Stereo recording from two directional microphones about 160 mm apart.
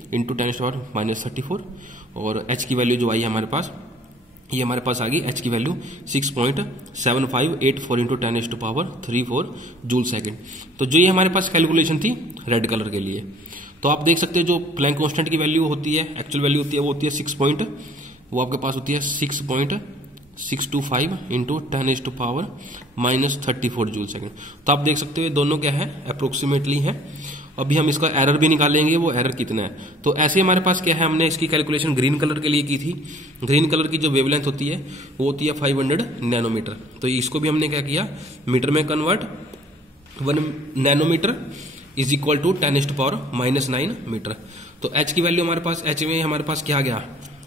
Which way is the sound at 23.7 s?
50° right (ahead or behind).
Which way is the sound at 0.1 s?
55° right (ahead or behind).